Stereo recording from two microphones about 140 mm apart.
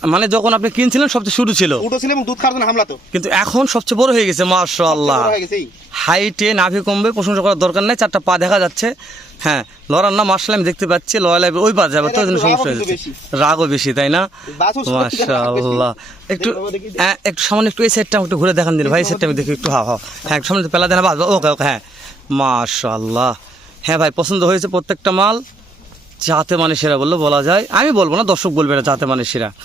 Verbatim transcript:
মানে যখন আপনি কিনছিলেন সবচেয়ে শুরু ছিল, উটো ছিল এবং দুধ খাওয়ার জন্য হামলা তো, কিন্তু এখন সবচেয়ে বড় হয়ে গেছে মাশাআল্লাহ। হাইটে নাভি কমবে, প্রশংসা করার দরকার নেই, চারটা পা দেখা যাচ্ছে। হ্যাঁ, লড়ার না মাশাআল্লাহ আমি দেখতে পাচ্ছি, লয়াল ওই পা যাবে তো সমস্যা হয়ে যাচ্ছে, রাগও বেশি তাই না? মাশাআল্লাহ। একটু একটু সামনে একটু এই সাইডটা একটু ঘুরে দেখান দিন ভাই, সাইডটা আমি দেখি একটু। হ্যাঁ হ্যাঁ হ্যাঁ, একটু সামনে পেলা দেন, ওকে ওকে। হ্যাঁ মাশাআল্লাহ। হ্যাঁ ভাই পছন্দ হয়েছে প্রত্যেকটা মাল, যাতে মানে সেরা বললে বলা যায়, আমি বলবো না, দর্শক বলবে এটা যাতে মানে সেরা।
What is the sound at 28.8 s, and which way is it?
Speech, 30° right (ahead or behind).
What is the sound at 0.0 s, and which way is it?
Speech, 5° right (ahead or behind).